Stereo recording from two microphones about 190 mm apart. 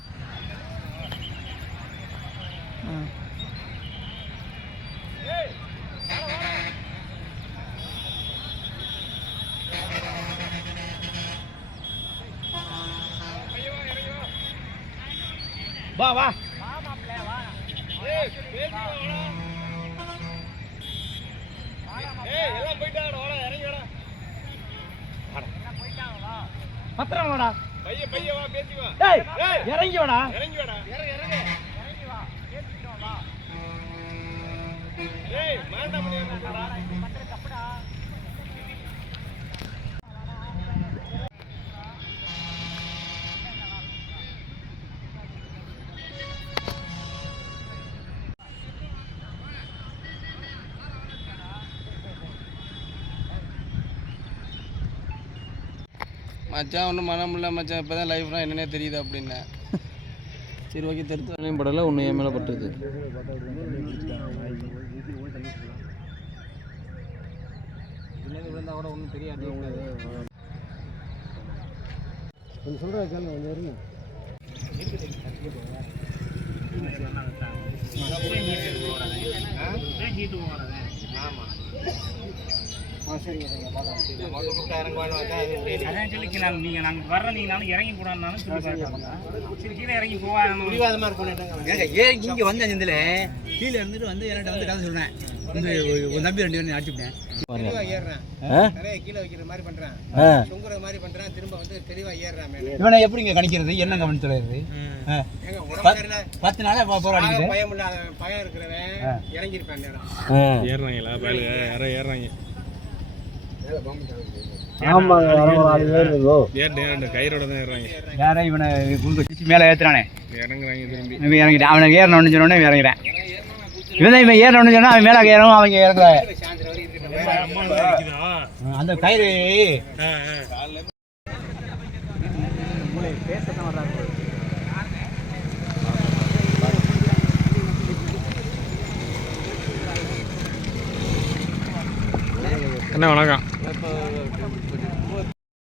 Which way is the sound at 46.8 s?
30° left (ahead or behind).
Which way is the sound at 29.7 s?
25° right (ahead or behind).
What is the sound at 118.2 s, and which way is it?
Speech, 25° right (ahead or behind).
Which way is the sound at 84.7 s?
45° right (ahead or behind).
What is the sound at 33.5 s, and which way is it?
Music, 45° right (ahead or behind).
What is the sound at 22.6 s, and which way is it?
Vehicle, 45° right (ahead or behind).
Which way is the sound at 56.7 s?
45° right (ahead or behind).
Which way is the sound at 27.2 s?
20° right (ahead or behind).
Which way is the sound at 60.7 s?
40° right (ahead or behind).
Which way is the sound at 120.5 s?
55° right (ahead or behind).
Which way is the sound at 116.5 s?
50° right (ahead or behind).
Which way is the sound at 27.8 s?
45° right (ahead or behind).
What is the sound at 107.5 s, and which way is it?
Speech, 55° right (ahead or behind).